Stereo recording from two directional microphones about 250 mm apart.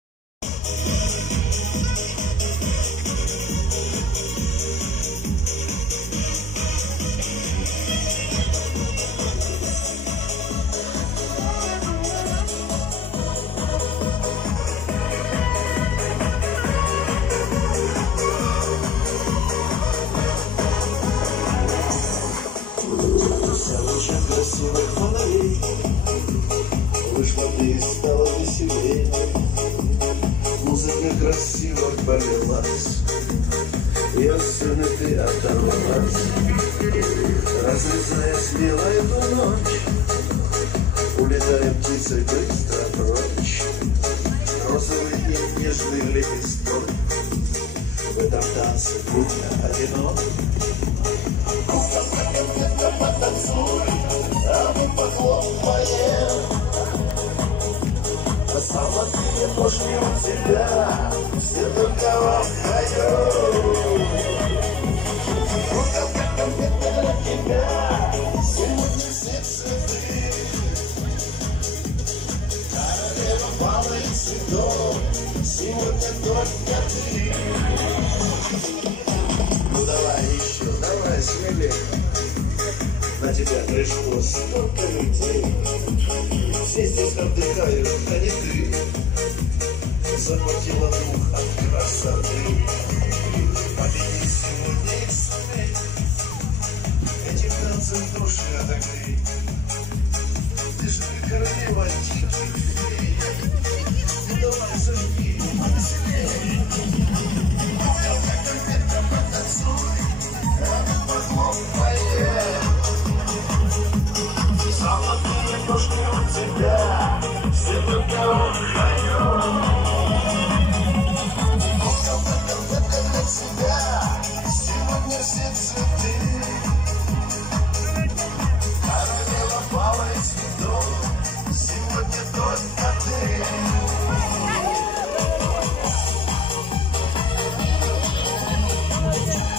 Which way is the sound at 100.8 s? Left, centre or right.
Left.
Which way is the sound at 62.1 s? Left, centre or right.
Centre.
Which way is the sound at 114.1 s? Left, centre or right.
Centre.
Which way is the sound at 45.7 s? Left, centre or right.
Left.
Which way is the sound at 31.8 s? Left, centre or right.
Left.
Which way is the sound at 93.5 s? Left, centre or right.
Left.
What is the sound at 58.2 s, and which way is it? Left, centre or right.
Music, left.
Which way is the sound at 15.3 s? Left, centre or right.
Centre.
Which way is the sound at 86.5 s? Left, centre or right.
Left.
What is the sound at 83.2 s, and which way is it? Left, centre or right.
Speech, left.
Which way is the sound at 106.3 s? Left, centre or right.
Left.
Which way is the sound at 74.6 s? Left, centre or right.
Left.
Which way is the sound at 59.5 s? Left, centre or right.
Left.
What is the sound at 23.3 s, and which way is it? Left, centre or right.
Music, left.